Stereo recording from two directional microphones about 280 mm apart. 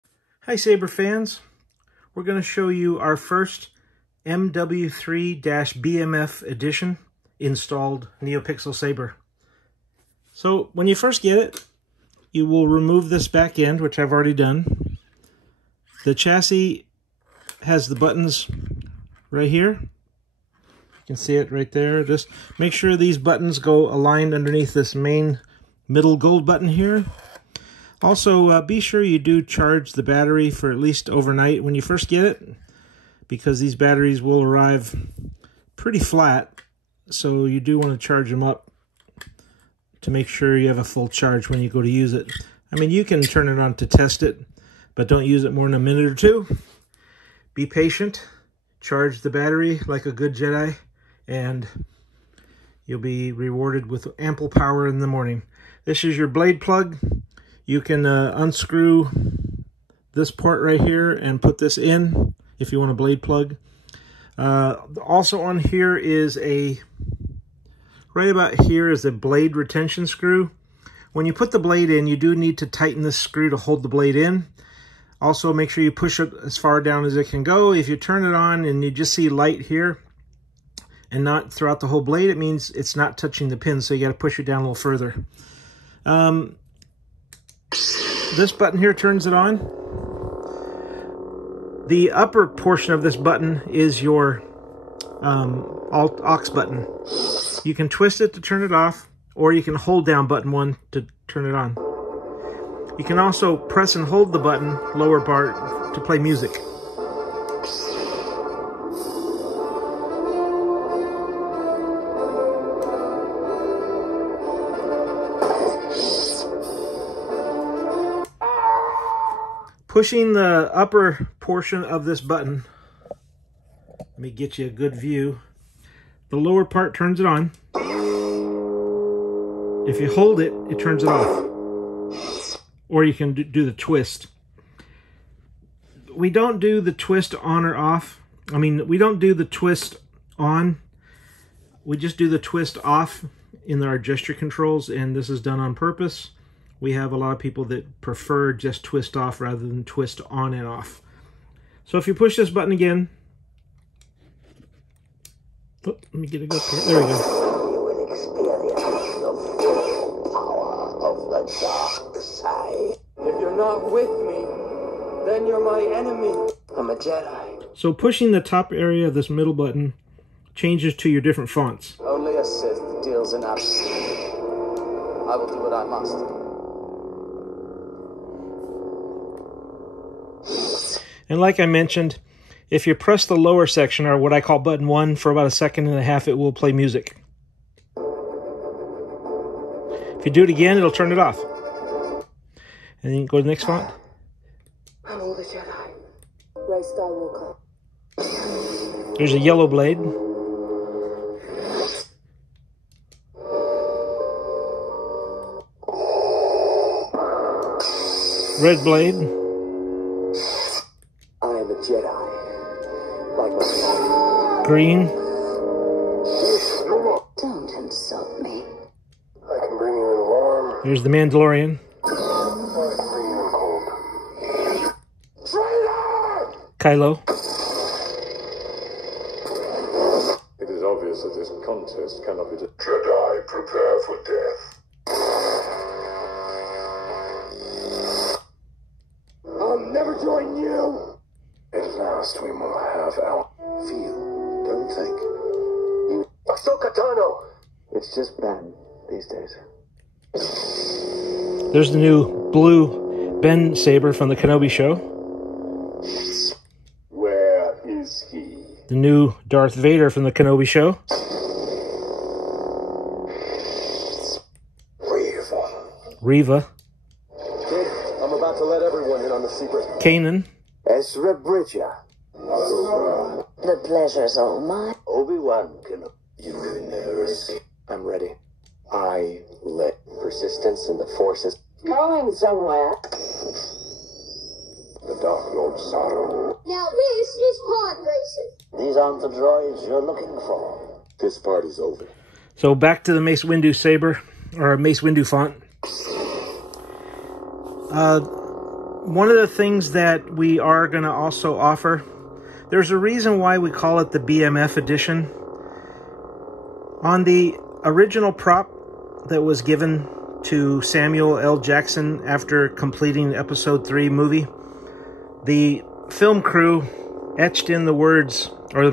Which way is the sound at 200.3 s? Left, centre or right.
Centre.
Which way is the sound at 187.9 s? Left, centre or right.
Centre.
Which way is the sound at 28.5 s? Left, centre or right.
Right.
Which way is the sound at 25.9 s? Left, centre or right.
Right.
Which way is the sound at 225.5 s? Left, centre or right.
Centre.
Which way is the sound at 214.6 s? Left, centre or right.
Centre.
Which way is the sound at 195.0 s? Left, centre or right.
Centre.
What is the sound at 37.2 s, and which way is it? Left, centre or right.
Speech, right.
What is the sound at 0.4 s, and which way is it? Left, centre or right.
Speech, centre.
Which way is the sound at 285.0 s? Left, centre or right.
Centre.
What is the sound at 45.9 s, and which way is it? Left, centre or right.
Speech, right.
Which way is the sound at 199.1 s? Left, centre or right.
Centre.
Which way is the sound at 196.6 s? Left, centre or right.
Centre.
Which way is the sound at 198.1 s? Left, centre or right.
Centre.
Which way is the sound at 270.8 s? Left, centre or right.
Centre.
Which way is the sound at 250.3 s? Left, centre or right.
Centre.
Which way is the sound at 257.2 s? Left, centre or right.
Centre.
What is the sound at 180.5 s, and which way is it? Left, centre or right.
Music, centre.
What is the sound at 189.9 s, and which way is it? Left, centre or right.
Speech, centre.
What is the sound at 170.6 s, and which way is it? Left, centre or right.
Speech, centre.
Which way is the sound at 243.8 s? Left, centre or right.
Centre.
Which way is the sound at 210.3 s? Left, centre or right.
Centre.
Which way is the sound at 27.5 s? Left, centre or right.
Right.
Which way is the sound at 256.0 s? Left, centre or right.
Centre.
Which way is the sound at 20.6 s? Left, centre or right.
Centre.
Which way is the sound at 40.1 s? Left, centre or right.
Right.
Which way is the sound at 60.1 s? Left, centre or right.
Centre.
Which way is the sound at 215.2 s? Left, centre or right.
Centre.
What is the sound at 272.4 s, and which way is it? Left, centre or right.
Music, centre.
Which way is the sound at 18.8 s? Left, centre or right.
Right.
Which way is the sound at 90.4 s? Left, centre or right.
Centre.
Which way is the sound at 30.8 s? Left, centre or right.
Right.